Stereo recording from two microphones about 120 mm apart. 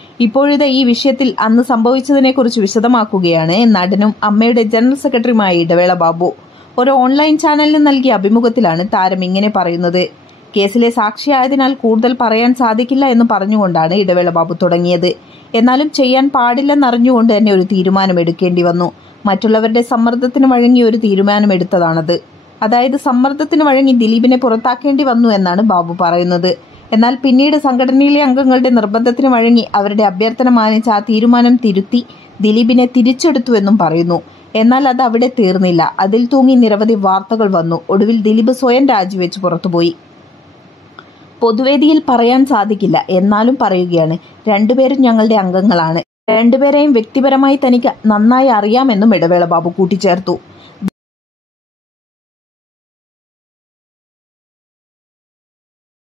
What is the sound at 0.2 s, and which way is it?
Speech, 40° left (ahead or behind).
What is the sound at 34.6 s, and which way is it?
A woman's voice, 45° left (ahead or behind).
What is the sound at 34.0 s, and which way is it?
A man's voice, 35° left (ahead or behind).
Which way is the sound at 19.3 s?
45° left (ahead or behind).